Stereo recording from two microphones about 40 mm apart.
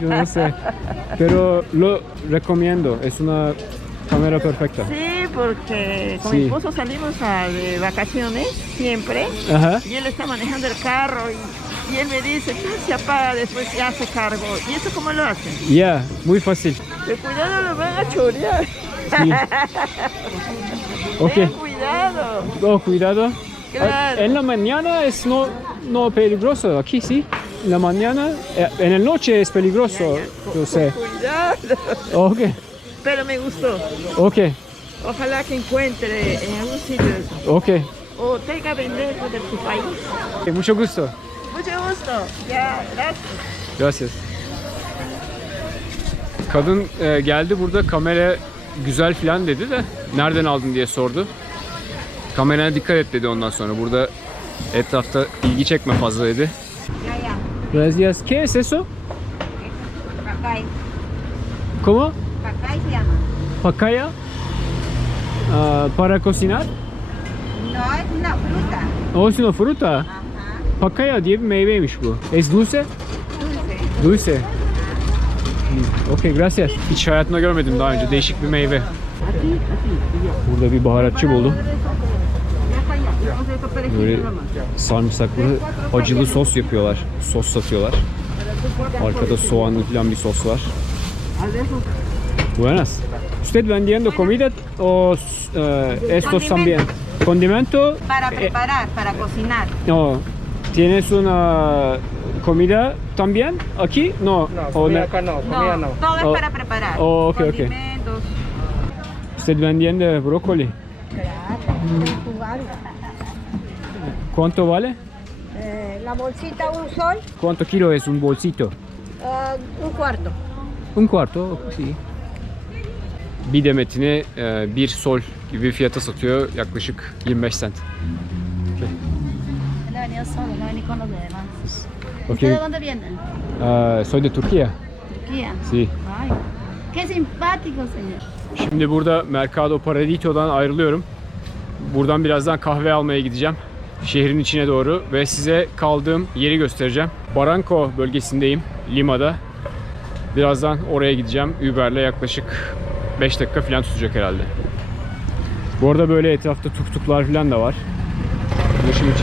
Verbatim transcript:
Yo no sé, pero lo recomiendo, es una cámara perfecta. Sí, porque con sí. mi esposo salimos a, de vacaciones siempre. Ajá. Y él está manejando el carro y, y él me dice, se apaga, después ya se cargó. ¿Y eso cómo lo hacen? Ya, yeah, muy fácil. De cuidado, lo van a chorear. Sí. Okay. Ten cuidado. Oh, cuidado. Claro. En la mañana es no, no peligroso, aquí sí. En la mañana, en la noche es peligroso, ya, ya. yo sé. Cuidado. Okay. Pero me gustó. Ok. Ojalá que encuentre en algún sitio eso. Ok. O tenga venderlo de tu país. Okay, mucho gusto. Mucho gusto. Ya, gracias. Gracias. Kadın e, geldi burada kamera güzel falan dedi de nereden aldın diye sordu. Kamerana dikkat et dedi ondan sonra. Burada etrafta ilgi çekme fazla dedi. Ya ya. Gracias. ¿Qué es eso? Pacay. ¿Cómo? Pacay se llama. ¿Pacaya? Uh, ¿Para cocinar? No, es una fruta. Oh, es una fruta? Ajá. Pacaya diye bir meyveymiş bu. ¿Es dulce? Dulce. Dulce. Okey, gracias. Hiç hayatımda görmedim daha önce. Değişik bir meyve. Burada bir baharatçı buldum. Böyle sarımsaklı, acılı sos yapıyorlar. Sos satıyorlar. Arkada soğanlı falan bir sos var. Buenas. ¿Usted vendiendo comida o uh, estos también? ¿Condimento? Para preparar, eh, para cocinar. No. ¿Tienes una comida también aquí? No. No, comida acá no, comida no. Todo es oh, para preparar. Oh, okay, Condimentos. Okay. ¿Usted vendiendo brócoli? Claro. ¿Cuánto vale? Eh, la bolsita un sol. ¿Cuánto kilo es un bolsito? Uh, un cuarto. Un cuarto, sí. Bir demetini e, bir sol gibi bir fiyata satıyor, yaklaşık yirmi beş sent. Okay. ¿Usted de dónde viene? Uh, soy de Turquía. Turquía. Sí. Ay, qué simpático señor. Şimdi burada Mercado Paradito'dan ayrılıyorum. Buradan birazdan kahve almaya gideceğim. Şehrin içine doğru ve size kaldığım yeri göstereceğim. Barranco bölgesindeyim, Lima'da. Birazdan oraya gideceğim. Uber'le yaklaşık beş dakika falan tutacak herhalde. Bu arada böyle etrafta tuk tuklar falan da var. Ulaşım için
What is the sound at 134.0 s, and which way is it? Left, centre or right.
Speech, centre.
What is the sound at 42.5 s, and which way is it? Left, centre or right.
Speech, centre.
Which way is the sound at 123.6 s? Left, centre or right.
Right.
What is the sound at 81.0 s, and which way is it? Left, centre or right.
Speech, left.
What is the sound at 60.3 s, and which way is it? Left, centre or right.
Vehicle, centre.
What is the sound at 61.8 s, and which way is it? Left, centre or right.
Speech, left.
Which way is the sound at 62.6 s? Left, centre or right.
Centre.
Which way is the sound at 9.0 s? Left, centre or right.
Right.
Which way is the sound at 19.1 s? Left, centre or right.
Right.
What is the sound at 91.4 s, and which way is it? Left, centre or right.
Speech, right.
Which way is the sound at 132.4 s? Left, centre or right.
Right.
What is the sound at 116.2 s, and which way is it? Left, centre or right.
Speech, centre.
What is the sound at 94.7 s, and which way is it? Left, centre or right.
Speech, left.